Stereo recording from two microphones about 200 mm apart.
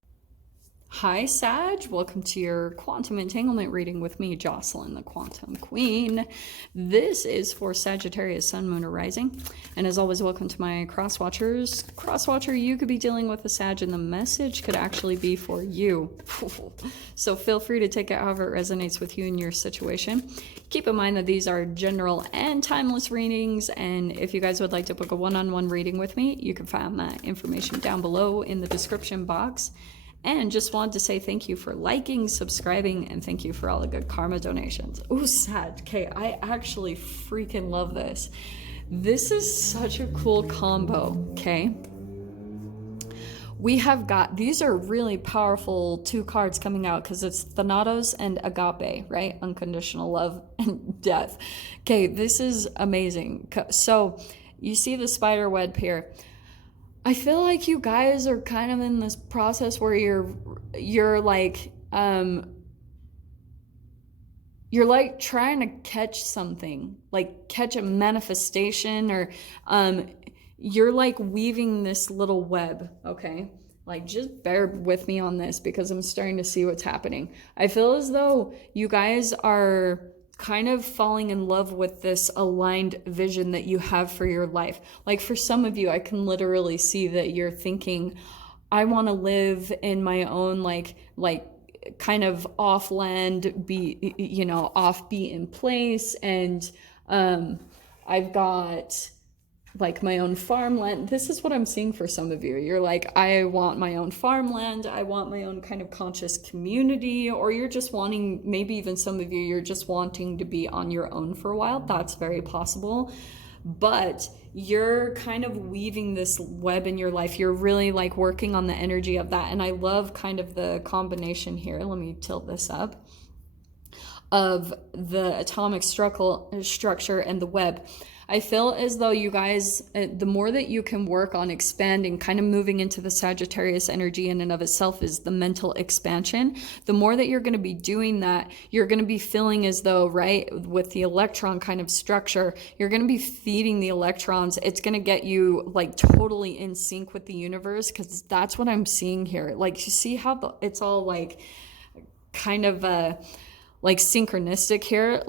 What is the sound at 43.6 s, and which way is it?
A woman's voice, 55° right (ahead or behind).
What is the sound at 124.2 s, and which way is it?
A woman's voice, 25° right (ahead or behind).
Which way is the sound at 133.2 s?
50° right (ahead or behind).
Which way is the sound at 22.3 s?
55° right (ahead or behind).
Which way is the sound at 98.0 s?
35° right (ahead or behind).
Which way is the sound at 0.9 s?
35° right (ahead or behind).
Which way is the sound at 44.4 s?
45° right (ahead or behind).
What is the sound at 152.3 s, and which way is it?
A woman's voice, 40° right (ahead or behind).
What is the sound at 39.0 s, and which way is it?
A woman's voice, 55° right (ahead or behind).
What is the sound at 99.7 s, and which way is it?
Speech, 50° right (ahead or behind).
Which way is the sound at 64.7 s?
45° right (ahead or behind).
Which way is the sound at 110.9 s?
30° right (ahead or behind).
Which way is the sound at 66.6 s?
45° right (ahead or behind).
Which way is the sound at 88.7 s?
35° right (ahead or behind).